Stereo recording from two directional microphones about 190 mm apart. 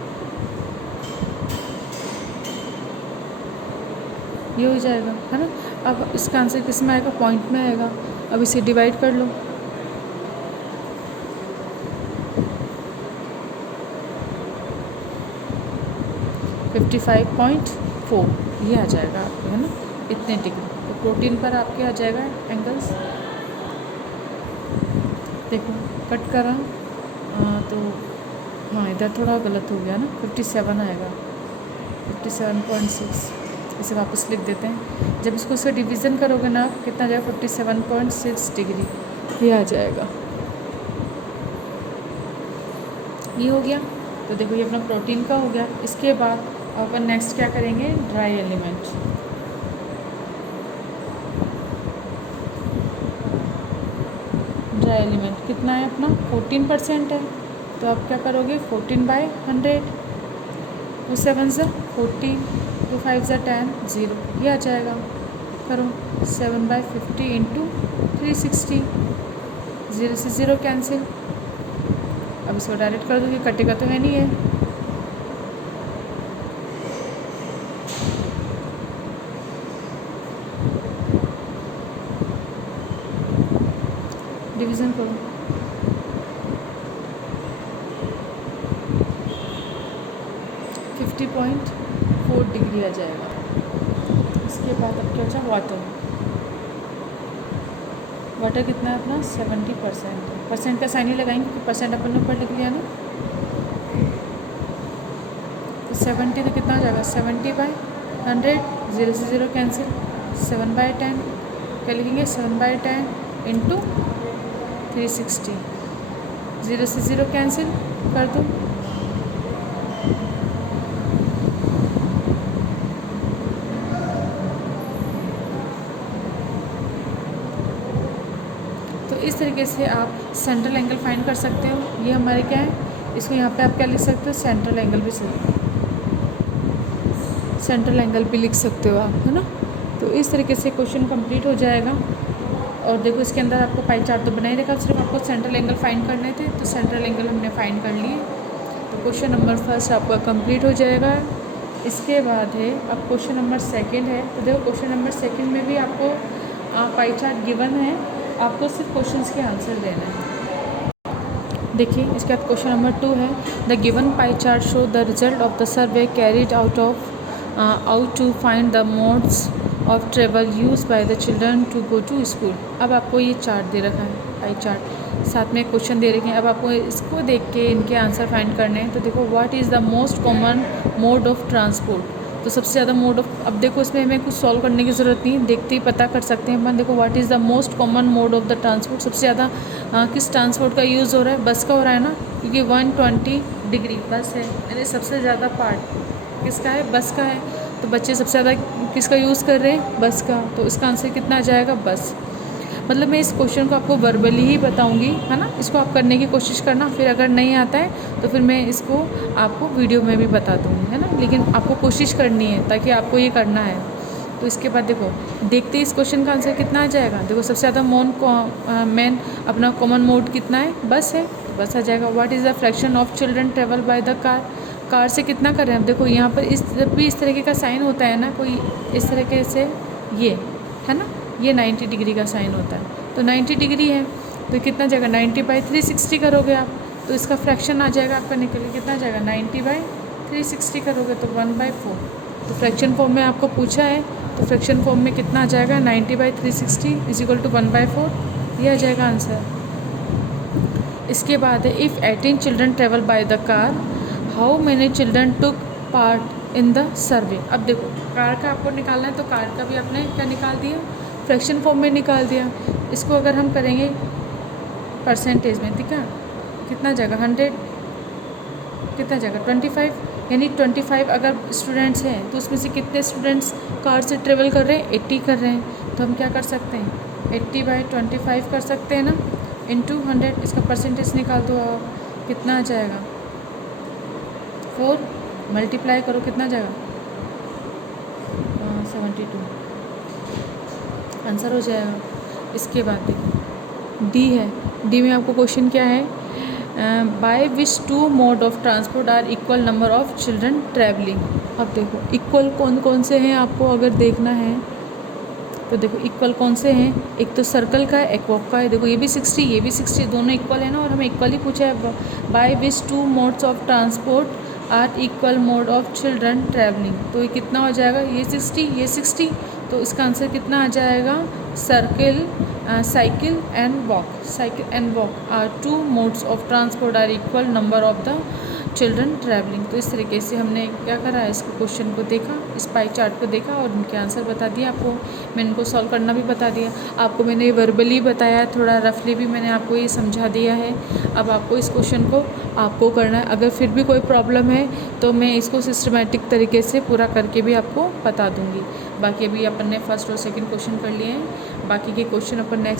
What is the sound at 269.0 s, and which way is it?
A woman's voice, 50° right (ahead or behind).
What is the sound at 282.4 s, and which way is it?
Speech, 50° right (ahead or behind).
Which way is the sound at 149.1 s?
50° right (ahead or behind).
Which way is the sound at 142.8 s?
45° right (ahead or behind).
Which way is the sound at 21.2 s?
50° right (ahead or behind).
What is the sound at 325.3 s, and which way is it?
Speech, 50° right (ahead or behind).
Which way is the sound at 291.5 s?
45° right (ahead or behind).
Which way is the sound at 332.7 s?
55° right (ahead or behind).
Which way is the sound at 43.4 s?
50° right (ahead or behind).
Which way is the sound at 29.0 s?
45° right (ahead or behind).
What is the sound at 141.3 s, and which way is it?
A woman's voice, 45° right (ahead or behind).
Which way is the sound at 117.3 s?
50° right (ahead or behind).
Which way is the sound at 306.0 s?
45° right (ahead or behind).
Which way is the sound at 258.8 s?
55° right (ahead or behind).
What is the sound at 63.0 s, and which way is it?
Speech, 45° right (ahead or behind).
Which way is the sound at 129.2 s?
55° right (ahead or behind).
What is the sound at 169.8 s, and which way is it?
Speech, 50° right (ahead or behind).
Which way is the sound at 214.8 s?
55° right (ahead or behind).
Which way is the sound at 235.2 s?
50° right (ahead or behind).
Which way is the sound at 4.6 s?
45° right (ahead or behind).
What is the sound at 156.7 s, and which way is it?
A woman's voice, 45° right (ahead or behind).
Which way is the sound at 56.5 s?
35° right (ahead or behind).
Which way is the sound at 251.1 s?
55° right (ahead or behind).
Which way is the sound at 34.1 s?
45° right (ahead or behind).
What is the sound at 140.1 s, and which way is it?
Speech, 45° right (ahead or behind).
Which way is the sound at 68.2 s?
45° right (ahead or behind).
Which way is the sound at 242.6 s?
50° right (ahead or behind).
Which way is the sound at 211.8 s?
50° right (ahead or behind).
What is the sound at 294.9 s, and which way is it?
Speech, 50° right (ahead or behind).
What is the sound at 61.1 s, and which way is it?
Speech, 45° right (ahead or behind).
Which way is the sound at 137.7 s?
45° right (ahead or behind).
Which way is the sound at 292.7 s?
60° right (ahead or behind).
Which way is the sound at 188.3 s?
50° right (ahead or behind).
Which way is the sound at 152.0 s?
45° right (ahead or behind).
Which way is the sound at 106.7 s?
50° right (ahead or behind).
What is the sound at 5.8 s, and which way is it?
A woman's voice, 50° right (ahead or behind).